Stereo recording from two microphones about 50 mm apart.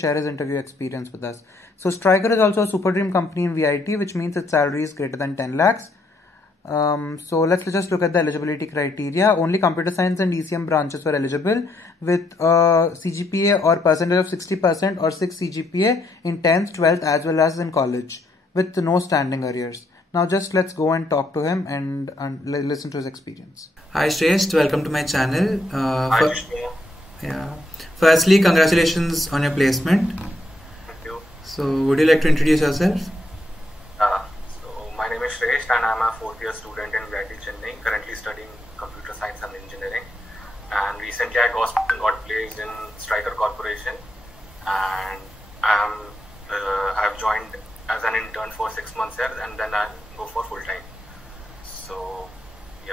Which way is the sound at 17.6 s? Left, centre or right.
Left.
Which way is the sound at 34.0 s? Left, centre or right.
Centre.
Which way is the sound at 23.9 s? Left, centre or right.
Centre.